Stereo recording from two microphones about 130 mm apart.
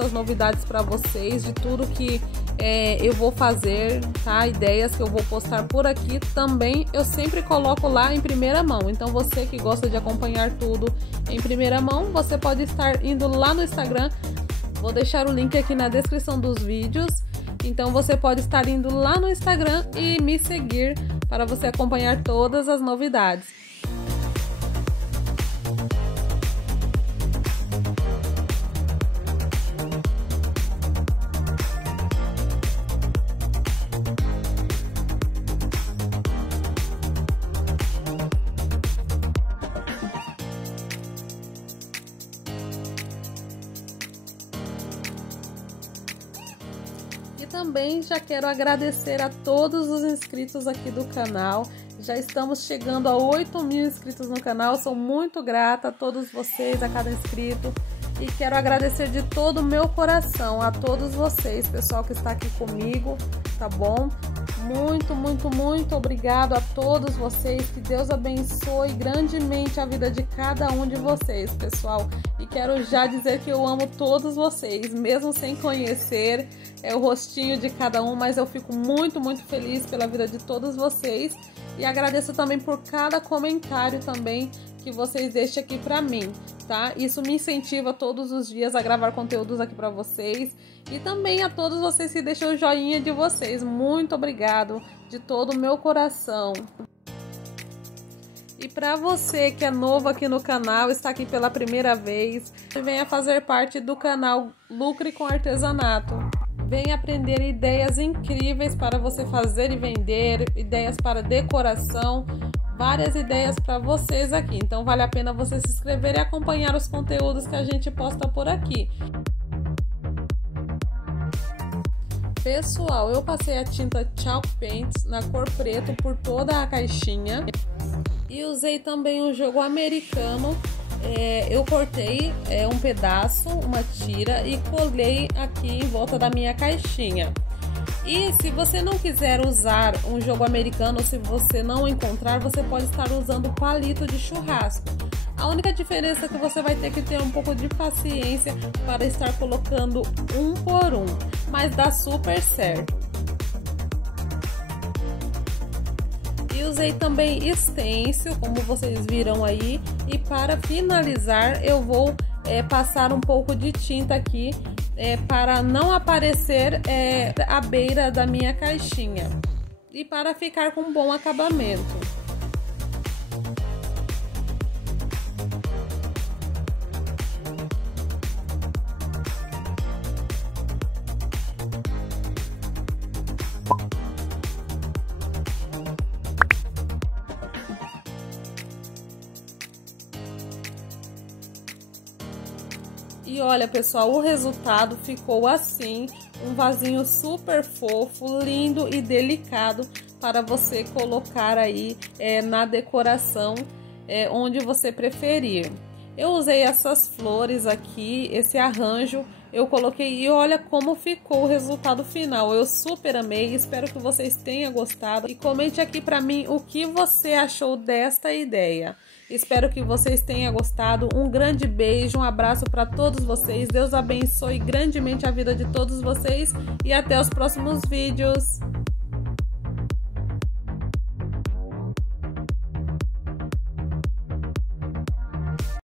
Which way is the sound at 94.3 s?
30° left (ahead or behind).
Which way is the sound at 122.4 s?
35° left (ahead or behind).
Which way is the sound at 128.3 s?
80° left.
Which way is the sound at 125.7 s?
35° left (ahead or behind).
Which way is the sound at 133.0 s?
85° left.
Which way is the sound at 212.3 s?
60° left (ahead or behind).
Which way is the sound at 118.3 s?
40° left (ahead or behind).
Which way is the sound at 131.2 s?
90° left.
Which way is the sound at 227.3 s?
55° left (ahead or behind).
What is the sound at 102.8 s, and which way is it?
A woman's voice, 35° left (ahead or behind).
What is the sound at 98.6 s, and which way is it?
A woman's voice, 25° left (ahead or behind).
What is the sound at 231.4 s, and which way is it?
Music, centre (ahead or behind).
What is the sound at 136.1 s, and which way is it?
Speech, 70° left (ahead or behind).